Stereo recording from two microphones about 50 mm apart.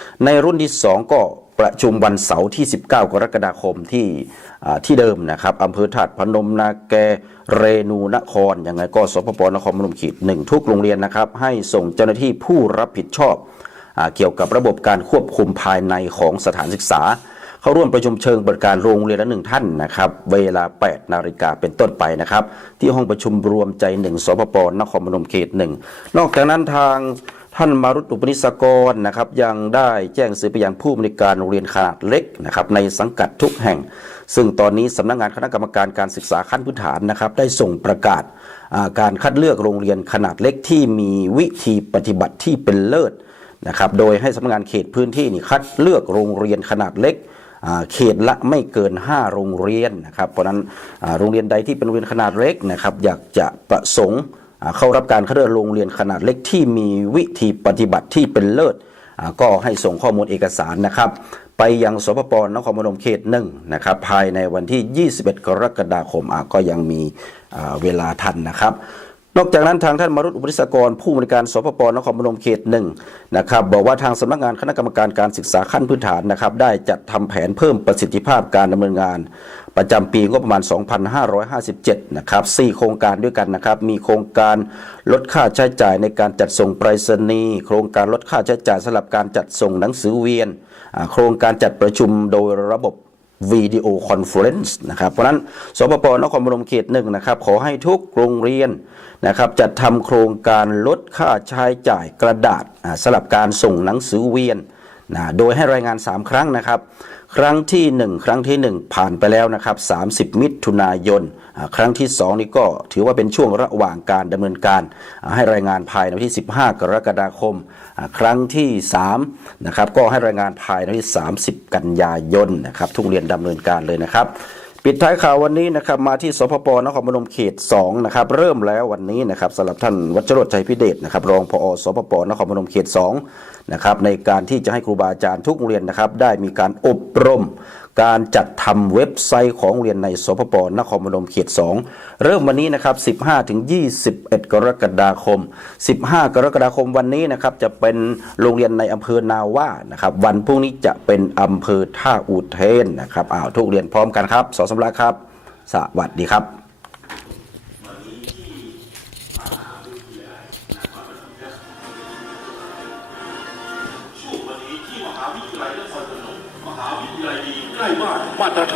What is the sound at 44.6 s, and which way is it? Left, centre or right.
Speech, left.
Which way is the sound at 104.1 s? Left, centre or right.
Left.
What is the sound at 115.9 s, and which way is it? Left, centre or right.
Speech, left.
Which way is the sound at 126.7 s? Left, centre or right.
Left.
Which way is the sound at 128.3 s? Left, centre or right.
Left.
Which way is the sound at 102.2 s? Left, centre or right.
Left.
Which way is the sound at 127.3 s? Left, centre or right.
Left.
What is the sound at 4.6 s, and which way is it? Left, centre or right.
Speech, left.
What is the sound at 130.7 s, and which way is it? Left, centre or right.
Speech, left.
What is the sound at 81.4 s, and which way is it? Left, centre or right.
Speech, left.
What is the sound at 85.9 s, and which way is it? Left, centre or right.
Speech, left.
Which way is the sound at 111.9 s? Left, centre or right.
Left.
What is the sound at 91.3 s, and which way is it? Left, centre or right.
Speech, left.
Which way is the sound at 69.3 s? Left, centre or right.
Left.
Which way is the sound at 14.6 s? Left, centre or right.
Left.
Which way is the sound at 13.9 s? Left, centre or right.
Left.